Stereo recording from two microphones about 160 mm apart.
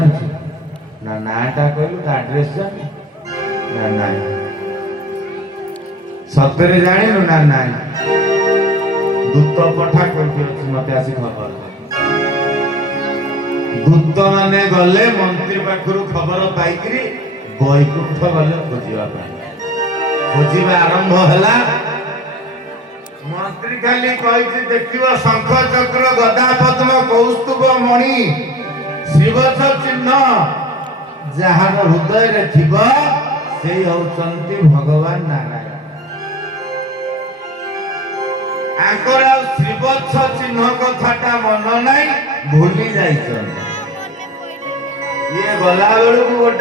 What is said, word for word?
ନା ନାଟା କହିଲୁ ତା ଆଡ୍ରେସ ଜାଣି ନା ନାଇଁ ସତରେ ଜାଣିଲୁ ନା ନାଇଁ ଦୂତ ପଠା କରିଛି ମତେ ଆସି ଖବର ଦୂତ ମାନେ ଗଲେ ମନ୍ତ୍ରୀ ପାଖରୁ ଖବର ପାଇକିରି ବୈକୁଣ୍ଠ ଗଲେ ଖୋଜିବା ପାଇଁ ଖୋଜିବା ଆରମ୍ଭ ହେଲା ମନ୍ତ୍ରୀ ଖାଲି କହିଛି ଦେଖିବ ଶଙ୍ଖ ଚକ୍ର ଗଦା ପଦ୍ମ କୌସ୍ତୁଭ ମଣି ଶିବଛ ଚିହ୍ନ ଯାହାର ହୃଦୟରେ ଥିବ ସେଇ ହଉଛନ୍ତି ଭଗବାନ ନାରାୟଣ ଆଙ୍କର ଆଉ ଶ୍ରୀବତ୍ସ ଚିହ୍ନ କଥାଟା ମନ ନାହିଁ ଭୁଲି ଯାଇଛନ୍ତି ଇଏ ଗଲା ବେଳକୁ ଗୋଟେ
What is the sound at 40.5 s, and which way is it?
A man's voice, 20° right (ahead or behind).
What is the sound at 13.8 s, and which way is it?
A man's voice, 20° right (ahead or behind).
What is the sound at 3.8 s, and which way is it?
A man's voice, 25° right (ahead or behind).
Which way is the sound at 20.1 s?
20° right (ahead or behind).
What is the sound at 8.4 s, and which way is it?
Music, 20° right (ahead or behind).